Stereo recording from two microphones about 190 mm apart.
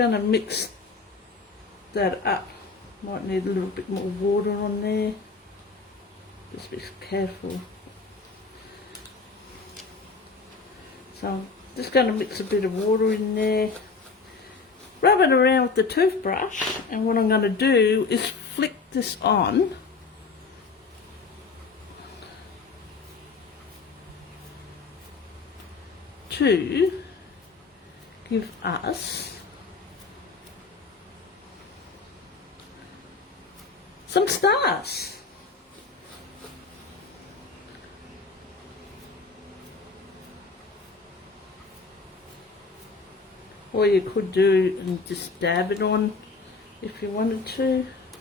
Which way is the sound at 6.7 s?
55° left (ahead or behind).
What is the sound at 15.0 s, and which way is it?
Speech, 60° left (ahead or behind).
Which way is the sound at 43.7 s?
60° left (ahead or behind).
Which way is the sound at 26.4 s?
60° left (ahead or behind).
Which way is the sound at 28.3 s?
60° left (ahead or behind).